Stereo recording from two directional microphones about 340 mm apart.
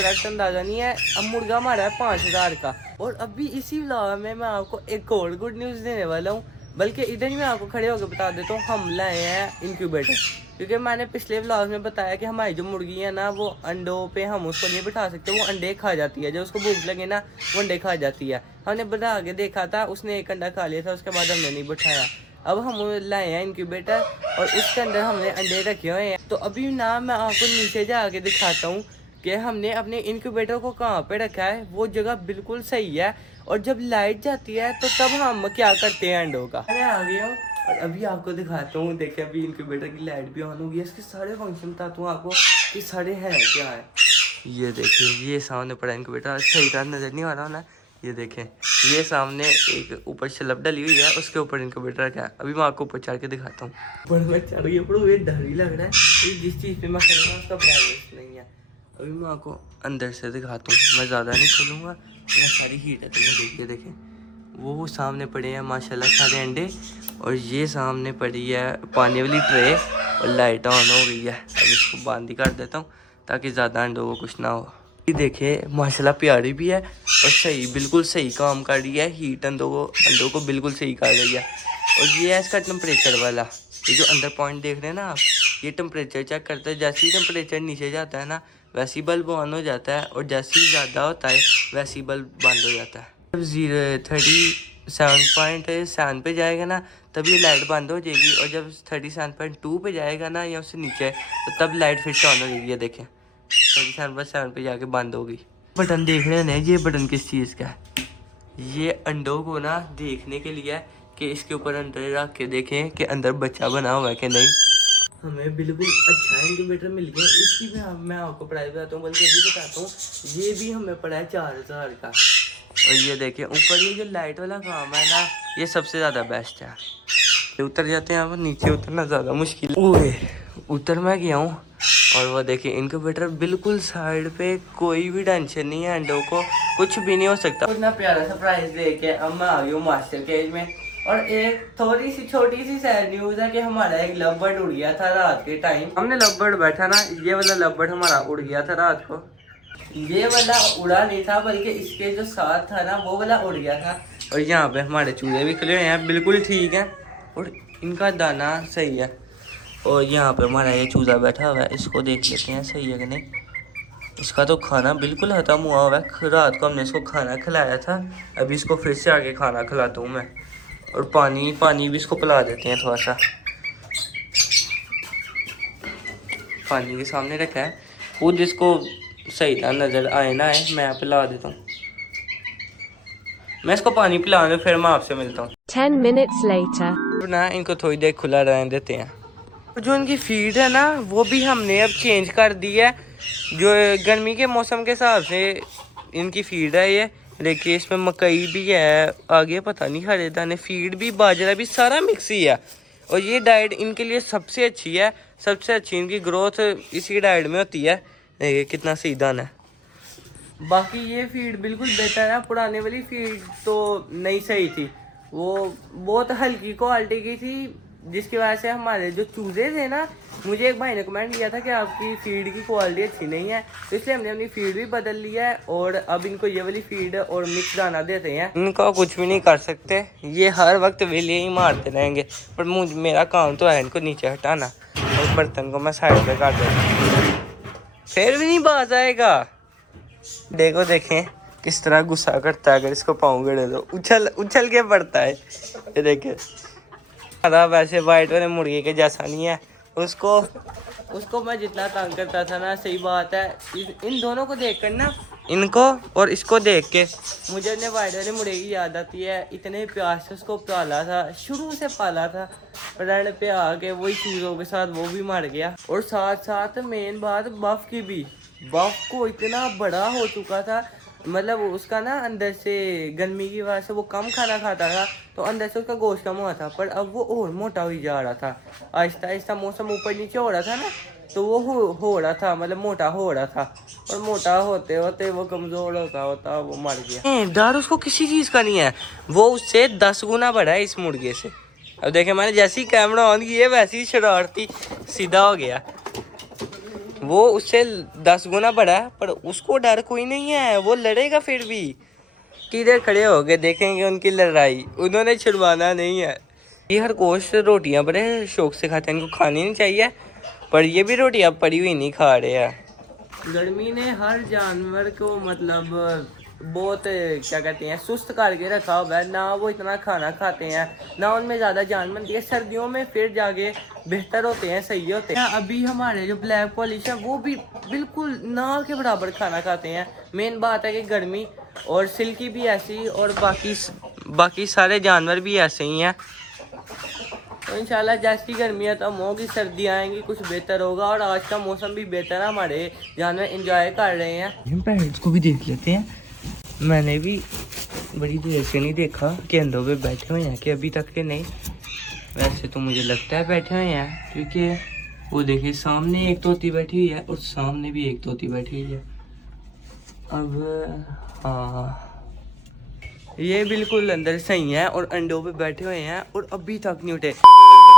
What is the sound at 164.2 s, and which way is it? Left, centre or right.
Speech, centre.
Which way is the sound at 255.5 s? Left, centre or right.
Centre.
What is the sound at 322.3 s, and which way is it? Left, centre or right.
A woman's voice, centre.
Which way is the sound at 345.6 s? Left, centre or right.
Centre.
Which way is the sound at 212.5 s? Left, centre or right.
Centre.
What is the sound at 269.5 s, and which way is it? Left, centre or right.
Speech, centre.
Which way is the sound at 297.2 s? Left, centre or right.
Centre.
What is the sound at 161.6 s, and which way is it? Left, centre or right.
Speech, centre.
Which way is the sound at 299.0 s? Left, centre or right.
Centre.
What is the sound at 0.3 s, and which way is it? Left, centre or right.
Speech, centre.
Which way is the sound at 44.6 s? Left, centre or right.
Centre.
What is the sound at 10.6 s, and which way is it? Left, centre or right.
Speech, centre.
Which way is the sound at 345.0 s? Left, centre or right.
Centre.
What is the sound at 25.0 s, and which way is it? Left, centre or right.
Speech, centre.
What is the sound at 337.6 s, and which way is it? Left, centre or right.
Speech, centre.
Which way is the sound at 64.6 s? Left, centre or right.
Centre.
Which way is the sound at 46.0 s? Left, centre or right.
Centre.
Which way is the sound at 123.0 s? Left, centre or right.
Centre.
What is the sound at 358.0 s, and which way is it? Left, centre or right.
Speech, centre.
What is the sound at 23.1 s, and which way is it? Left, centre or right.
Speech, centre.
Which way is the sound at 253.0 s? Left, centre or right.
Centre.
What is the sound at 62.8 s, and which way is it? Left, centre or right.
Speech, left.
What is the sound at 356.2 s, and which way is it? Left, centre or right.
Speech, centre.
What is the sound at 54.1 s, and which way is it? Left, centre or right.
Speech, left.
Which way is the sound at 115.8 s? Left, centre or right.
Left.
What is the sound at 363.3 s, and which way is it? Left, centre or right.
A man's voice, centre.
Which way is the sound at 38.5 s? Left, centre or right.
Centre.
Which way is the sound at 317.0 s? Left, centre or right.
Centre.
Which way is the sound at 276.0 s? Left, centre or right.
Centre.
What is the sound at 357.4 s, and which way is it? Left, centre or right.
A man's voice, centre.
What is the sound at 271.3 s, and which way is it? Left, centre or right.
Speech, centre.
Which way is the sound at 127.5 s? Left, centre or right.
Centre.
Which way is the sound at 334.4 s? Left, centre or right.
Centre.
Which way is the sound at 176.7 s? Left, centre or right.
Centre.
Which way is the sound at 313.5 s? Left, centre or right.
Left.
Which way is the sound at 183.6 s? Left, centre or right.
Centre.